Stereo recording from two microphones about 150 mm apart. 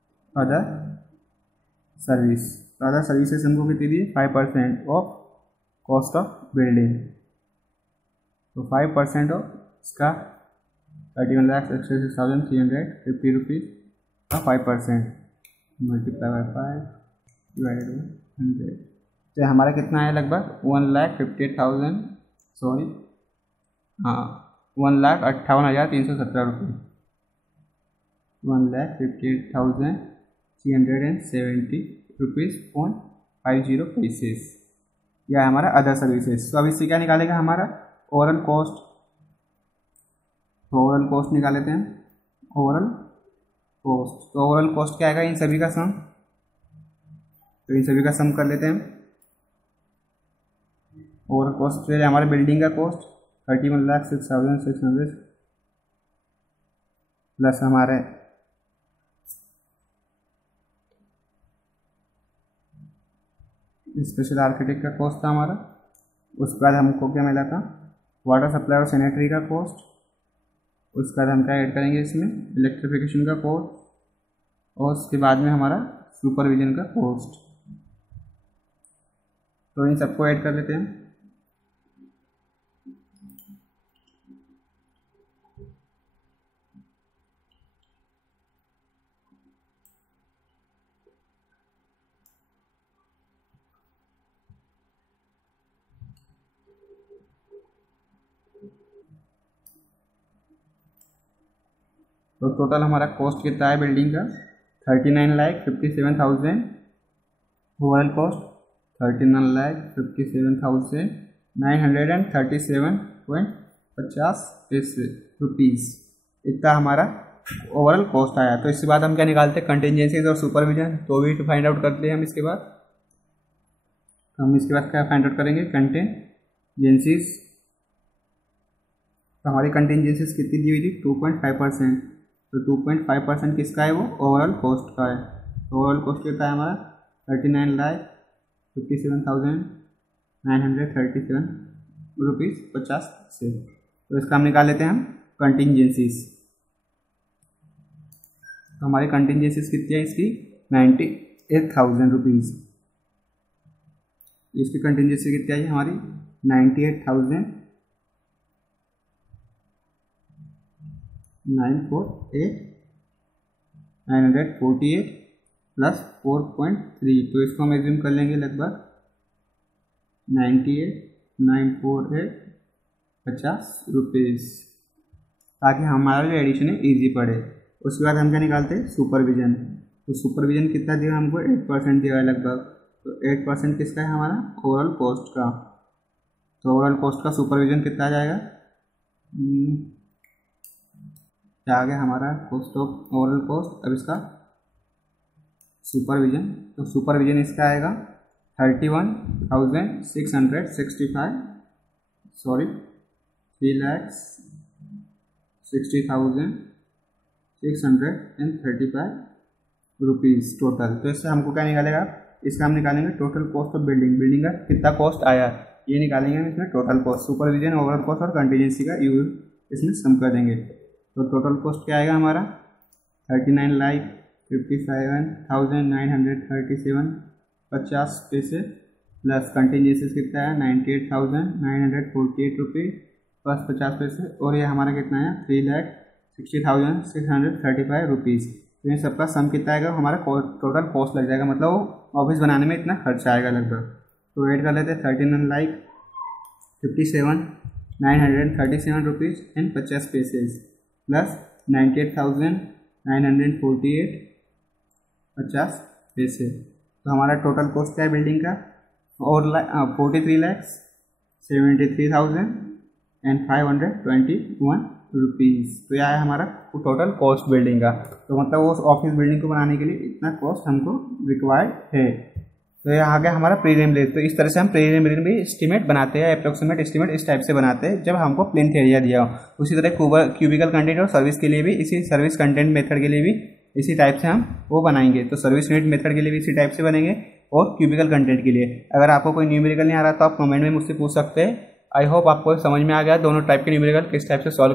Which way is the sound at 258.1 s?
Centre (ahead or behind).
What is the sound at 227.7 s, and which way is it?
Speech, 5° right (ahead or behind).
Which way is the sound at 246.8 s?
5° right (ahead or behind).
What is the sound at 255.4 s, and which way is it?
Speech, centre (ahead or behind).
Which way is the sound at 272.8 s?
5° right (ahead or behind).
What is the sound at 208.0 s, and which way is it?
A man's voice, 5° right (ahead or behind).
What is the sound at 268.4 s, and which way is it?
Speech, 15° right (ahead or behind).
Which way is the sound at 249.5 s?
Centre (ahead or behind).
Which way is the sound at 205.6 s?
Centre (ahead or behind).